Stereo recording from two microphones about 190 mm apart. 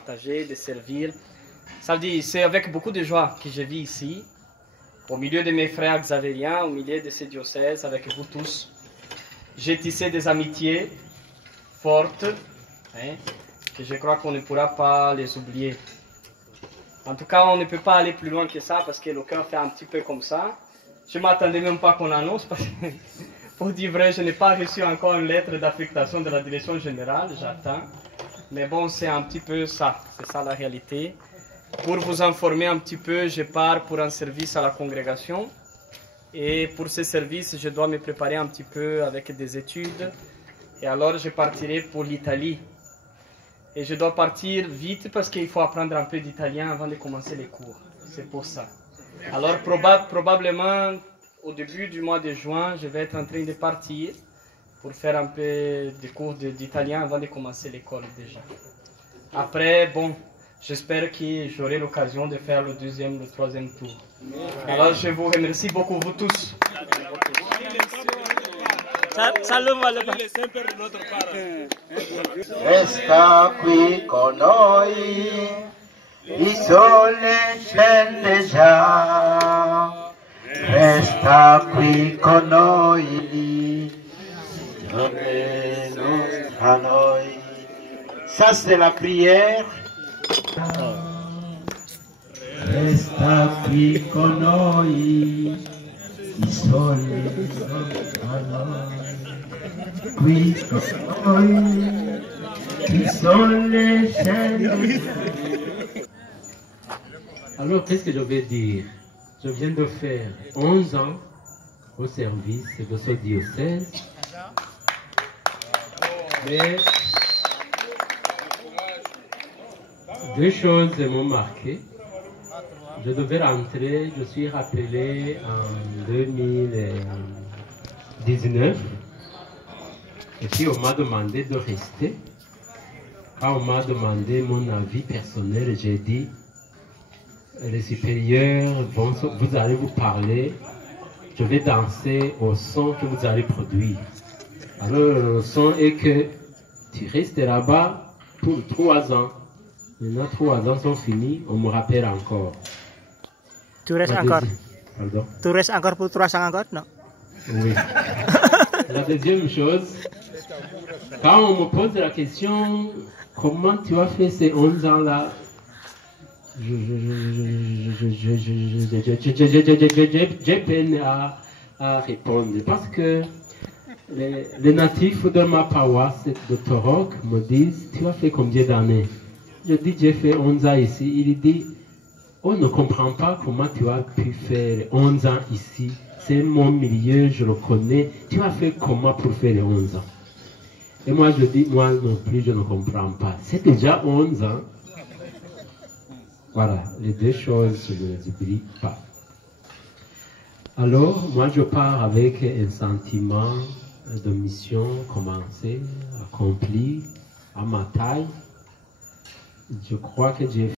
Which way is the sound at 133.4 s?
55° left (ahead or behind).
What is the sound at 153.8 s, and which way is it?
Speech, 10° right (ahead or behind).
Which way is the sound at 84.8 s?
35° right (ahead or behind).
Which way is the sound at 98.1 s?
35° right (ahead or behind).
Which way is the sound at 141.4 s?
45° left (ahead or behind).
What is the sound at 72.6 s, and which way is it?
Mantra, 25° right (ahead or behind).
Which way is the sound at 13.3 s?
35° right (ahead or behind).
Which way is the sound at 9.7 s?
55° right (ahead or behind).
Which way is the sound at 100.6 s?
65° left (ahead or behind).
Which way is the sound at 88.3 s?
40° right (ahead or behind).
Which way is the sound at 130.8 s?
50° left (ahead or behind).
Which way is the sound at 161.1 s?
50° left (ahead or behind).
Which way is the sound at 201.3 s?
55° left (ahead or behind).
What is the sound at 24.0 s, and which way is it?
A man's voice, 50° right (ahead or behind).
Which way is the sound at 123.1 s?
60° left (ahead or behind).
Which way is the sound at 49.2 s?
55° right (ahead or behind).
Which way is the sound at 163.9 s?
50° left (ahead or behind).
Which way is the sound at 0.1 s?
15° left (ahead or behind).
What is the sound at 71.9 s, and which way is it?
Speech, 45° left (ahead or behind).